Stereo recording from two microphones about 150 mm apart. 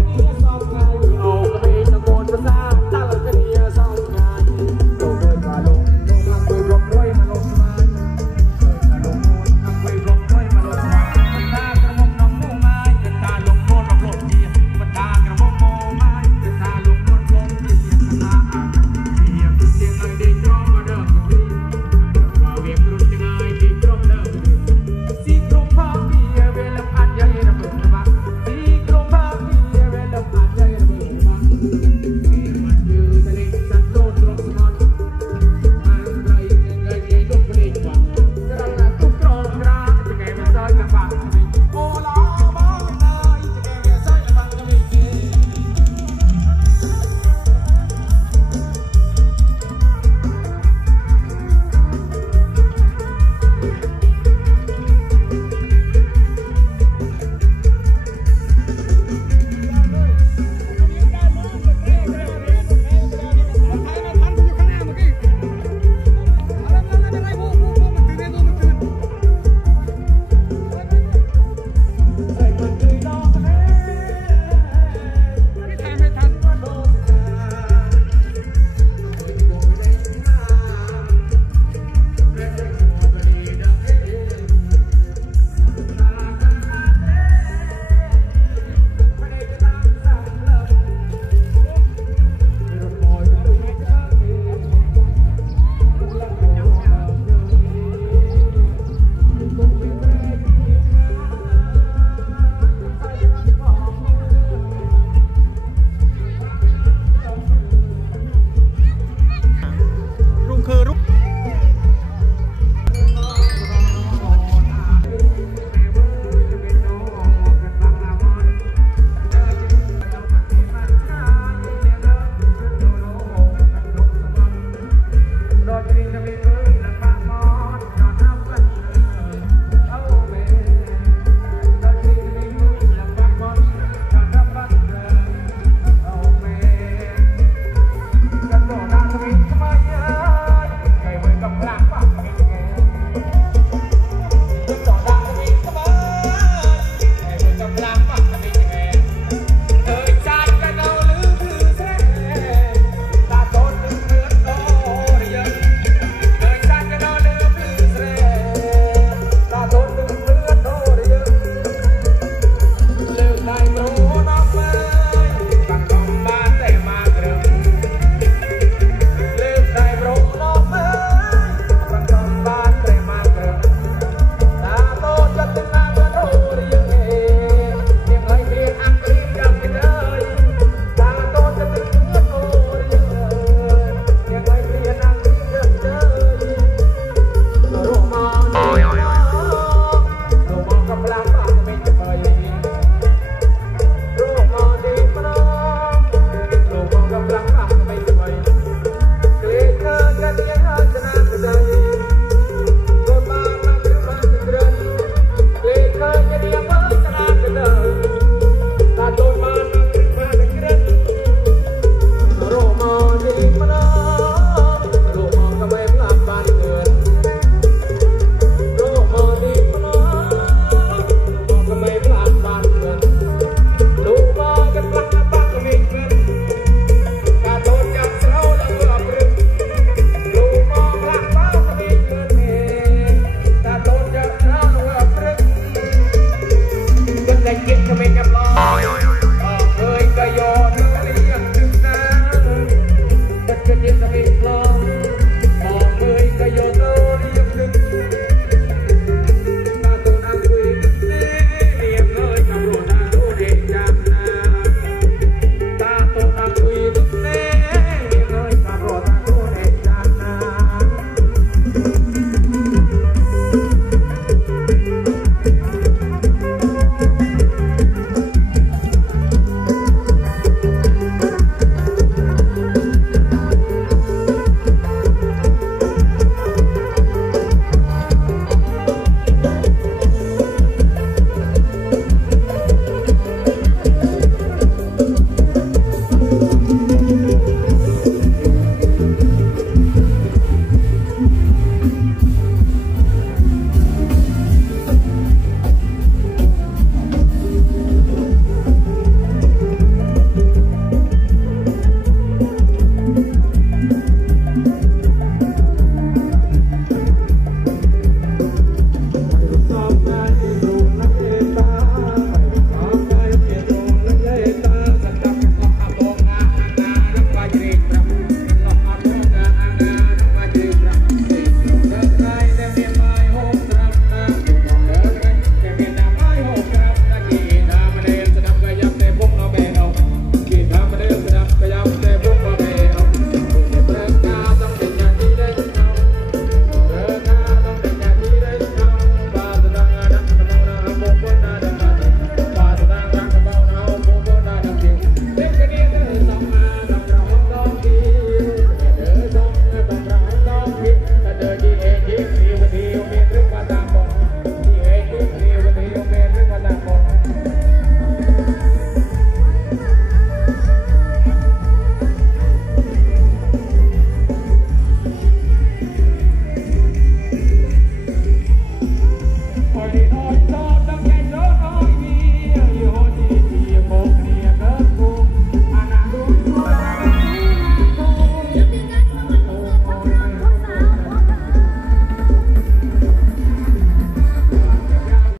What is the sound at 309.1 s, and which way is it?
Music, 50° right (ahead or behind).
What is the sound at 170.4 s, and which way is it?
Music, 25° left (ahead or behind).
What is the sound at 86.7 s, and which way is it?
Music, 15° left (ahead or behind).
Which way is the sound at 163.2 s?
35° left (ahead or behind).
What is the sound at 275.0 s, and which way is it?
Music, centre (ahead or behind).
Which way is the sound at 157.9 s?
90° left.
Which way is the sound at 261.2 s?
15° left (ahead or behind).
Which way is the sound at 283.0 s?
15° right (ahead or behind).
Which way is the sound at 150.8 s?
35° left (ahead or behind).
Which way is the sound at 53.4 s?
35° right (ahead or behind).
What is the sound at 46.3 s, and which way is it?
Music, 30° right (ahead or behind).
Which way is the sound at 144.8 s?
25° left (ahead or behind).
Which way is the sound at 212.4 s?
30° left (ahead or behind).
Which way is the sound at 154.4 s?
90° left.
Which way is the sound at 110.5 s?
5° right (ahead or behind).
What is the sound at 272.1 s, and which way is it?
Music, 5° left (ahead or behind).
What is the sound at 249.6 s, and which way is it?
Music, 90° left.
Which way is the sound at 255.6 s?
70° left (ahead or behind).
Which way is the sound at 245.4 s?
90° left.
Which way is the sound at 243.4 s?
70° left (ahead or behind).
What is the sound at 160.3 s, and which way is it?
Music, 20° left (ahead or behind).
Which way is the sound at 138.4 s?
15° left (ahead or behind).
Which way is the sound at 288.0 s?
45° right (ahead or behind).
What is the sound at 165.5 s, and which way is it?
Music, 90° left.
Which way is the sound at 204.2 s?
25° left (ahead or behind).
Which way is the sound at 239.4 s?
90° left.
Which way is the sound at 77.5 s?
5° left (ahead or behind).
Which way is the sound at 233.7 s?
90° left.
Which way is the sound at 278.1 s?
Centre (ahead or behind).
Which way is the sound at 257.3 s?
15° left (ahead or behind).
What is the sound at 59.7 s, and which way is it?
Music, 90° right.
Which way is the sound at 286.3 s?
45° right (ahead or behind).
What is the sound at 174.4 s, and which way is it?
Music, 20° left (ahead or behind).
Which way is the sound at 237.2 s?
90° left.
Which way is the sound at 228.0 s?
50° left (ahead or behind).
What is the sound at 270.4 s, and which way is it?
Music, 10° right (ahead or behind).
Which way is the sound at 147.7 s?
55° left (ahead or behind).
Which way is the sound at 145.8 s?
50° left (ahead or behind).